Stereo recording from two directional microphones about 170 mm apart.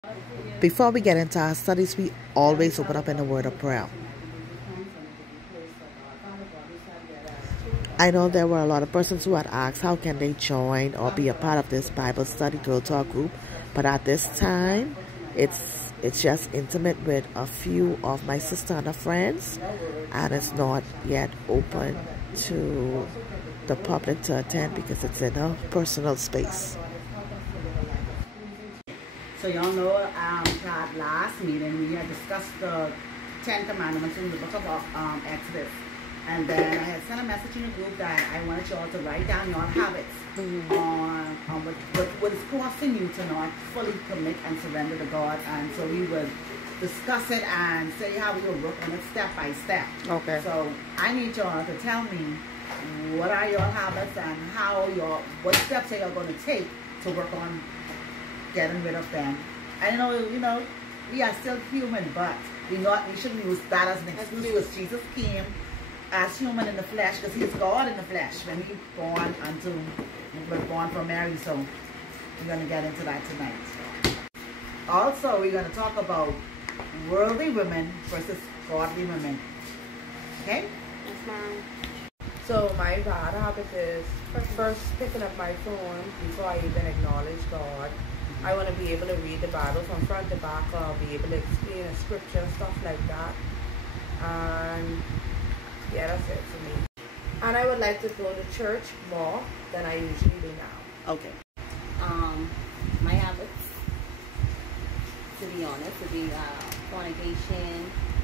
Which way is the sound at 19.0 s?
10° left (ahead or behind).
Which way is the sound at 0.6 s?
Centre (ahead or behind).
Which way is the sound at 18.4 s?
10° right (ahead or behind).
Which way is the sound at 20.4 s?
10° right (ahead or behind).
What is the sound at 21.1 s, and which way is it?
Speech, 10° left (ahead or behind).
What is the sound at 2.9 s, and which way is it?
Speech, 15° right (ahead or behind).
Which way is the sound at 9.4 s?
10° left (ahead or behind).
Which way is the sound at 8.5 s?
10° right (ahead or behind).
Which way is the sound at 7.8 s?
15° left (ahead or behind).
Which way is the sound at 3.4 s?
Centre (ahead or behind).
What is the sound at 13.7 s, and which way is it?
Speech, 10° left (ahead or behind).